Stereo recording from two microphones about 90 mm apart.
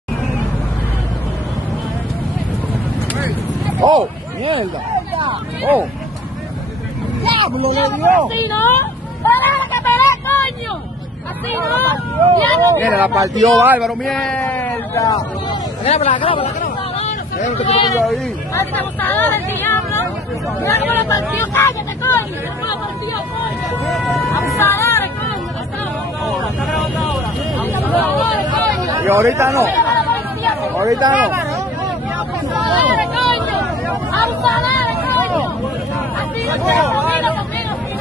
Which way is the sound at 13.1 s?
40° right (ahead or behind).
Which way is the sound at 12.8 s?
15° right (ahead or behind).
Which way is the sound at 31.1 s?
20° right (ahead or behind).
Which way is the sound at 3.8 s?
55° right (ahead or behind).